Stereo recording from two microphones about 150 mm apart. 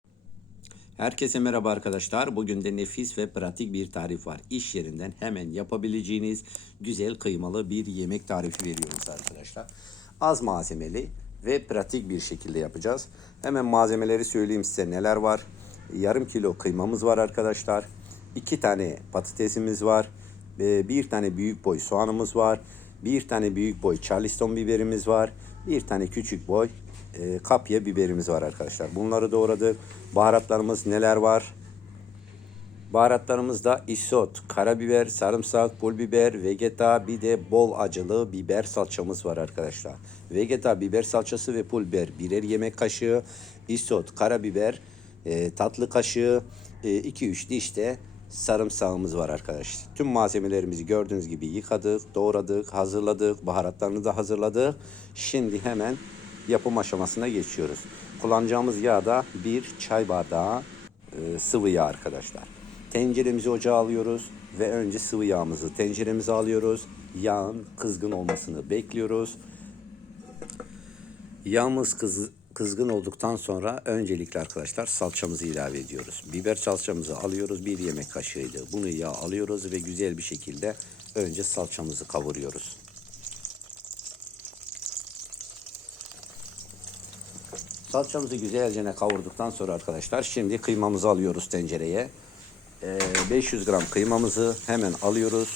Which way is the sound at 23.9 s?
10° left (ahead or behind).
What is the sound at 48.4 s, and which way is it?
Speech, 5° left (ahead or behind).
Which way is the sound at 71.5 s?
10° right (ahead or behind).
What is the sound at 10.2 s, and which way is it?
Speech, 20° left (ahead or behind).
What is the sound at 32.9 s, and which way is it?
Speech, 10° left (ahead or behind).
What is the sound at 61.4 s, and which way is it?
Speech, 10° left (ahead or behind).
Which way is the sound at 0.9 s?
40° left (ahead or behind).